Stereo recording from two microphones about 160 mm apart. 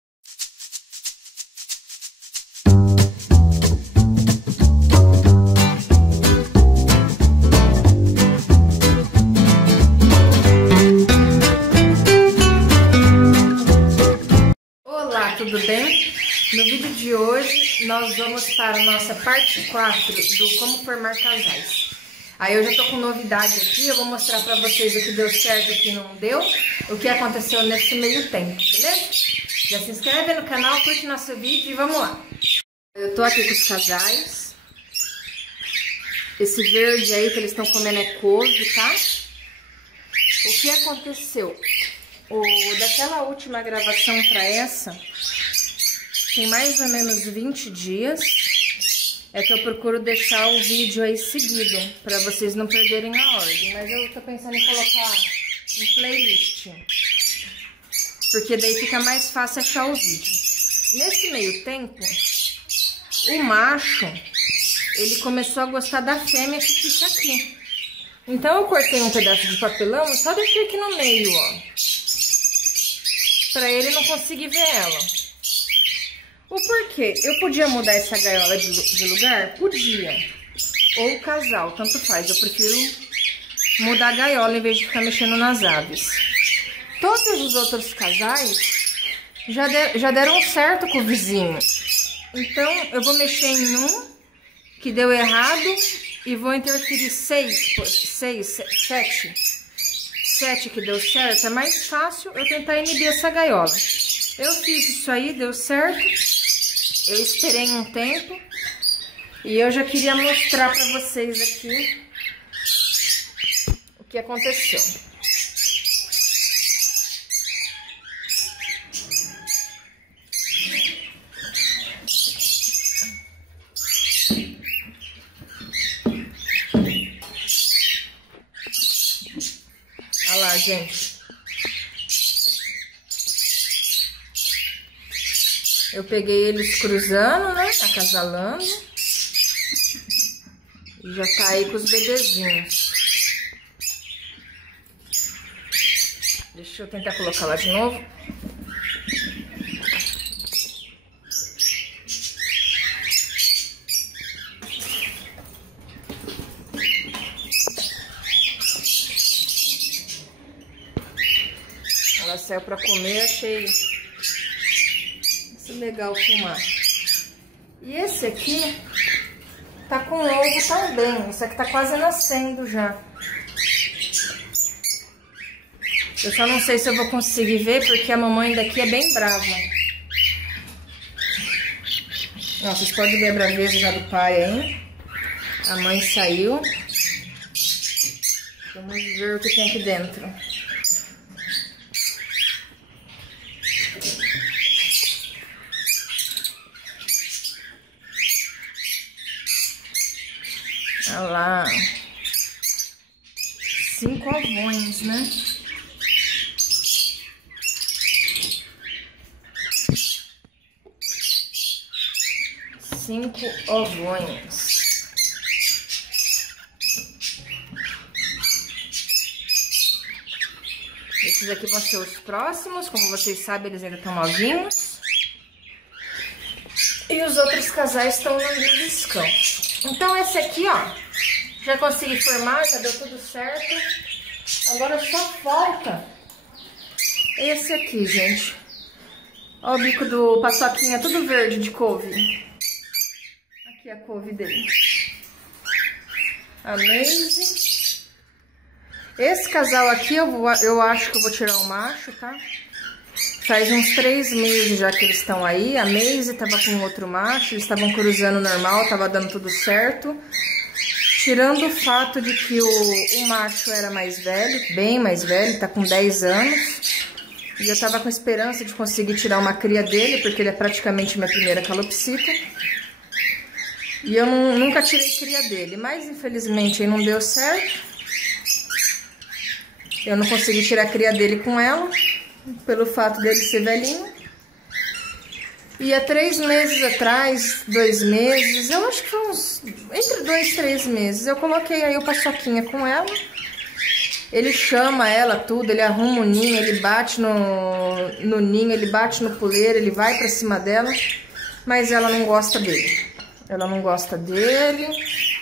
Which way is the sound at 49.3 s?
Centre (ahead or behind).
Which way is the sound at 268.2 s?
5° left (ahead or behind).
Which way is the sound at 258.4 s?
5° left (ahead or behind).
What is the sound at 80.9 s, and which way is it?
Speech, 10° right (ahead or behind).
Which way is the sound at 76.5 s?
Centre (ahead or behind).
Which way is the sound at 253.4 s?
5° left (ahead or behind).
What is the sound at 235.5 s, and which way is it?
Speech, 15° left (ahead or behind).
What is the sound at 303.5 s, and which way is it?
A woman's voice, 10° left (ahead or behind).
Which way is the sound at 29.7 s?
Centre (ahead or behind).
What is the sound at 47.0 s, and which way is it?
Speech, centre (ahead or behind).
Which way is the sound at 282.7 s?
5° left (ahead or behind).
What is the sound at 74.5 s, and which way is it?
Speech, centre (ahead or behind).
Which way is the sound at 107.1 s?
Centre (ahead or behind).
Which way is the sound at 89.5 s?
Centre (ahead or behind).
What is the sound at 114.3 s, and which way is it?
Speech, 5° left (ahead or behind).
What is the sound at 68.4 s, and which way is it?
Speech, 5° right (ahead or behind).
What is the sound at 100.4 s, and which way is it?
Speech, centre (ahead or behind).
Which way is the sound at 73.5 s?
10° right (ahead or behind).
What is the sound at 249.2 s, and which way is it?
Speech, centre (ahead or behind).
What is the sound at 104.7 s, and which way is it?
Speech, centre (ahead or behind).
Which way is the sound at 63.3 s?
5° right (ahead or behind).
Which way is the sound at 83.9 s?
5° right (ahead or behind).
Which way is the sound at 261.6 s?
5° left (ahead or behind).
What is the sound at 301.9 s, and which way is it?
A woman's voice, centre (ahead or behind).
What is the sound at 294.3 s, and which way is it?
A woman's voice, centre (ahead or behind).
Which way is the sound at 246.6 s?
5° right (ahead or behind).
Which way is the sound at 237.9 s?
15° left (ahead or behind).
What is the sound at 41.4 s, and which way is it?
Speech, 25° left (ahead or behind).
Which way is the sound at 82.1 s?
5° right (ahead or behind).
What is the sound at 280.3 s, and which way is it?
Speech, centre (ahead or behind).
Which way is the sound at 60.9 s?
Centre (ahead or behind).